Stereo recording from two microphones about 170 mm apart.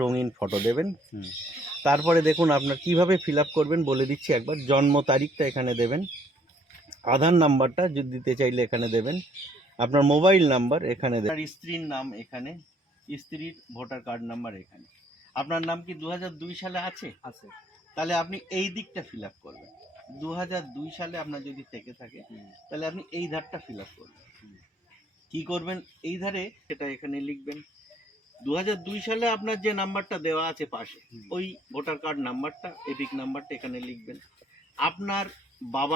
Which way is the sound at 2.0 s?
10° right (ahead or behind).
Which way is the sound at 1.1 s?
50° left (ahead or behind).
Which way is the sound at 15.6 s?
5° left (ahead or behind).